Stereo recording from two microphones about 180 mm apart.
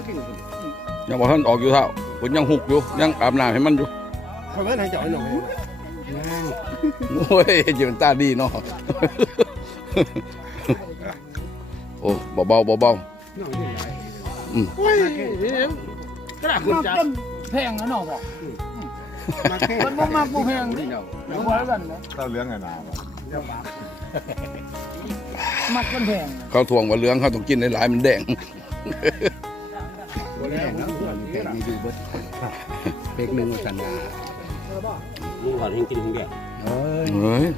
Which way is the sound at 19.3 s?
15° left (ahead or behind).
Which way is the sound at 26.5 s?
10° left (ahead or behind).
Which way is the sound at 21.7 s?
15° right (ahead or behind).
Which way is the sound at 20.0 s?
5° right (ahead or behind).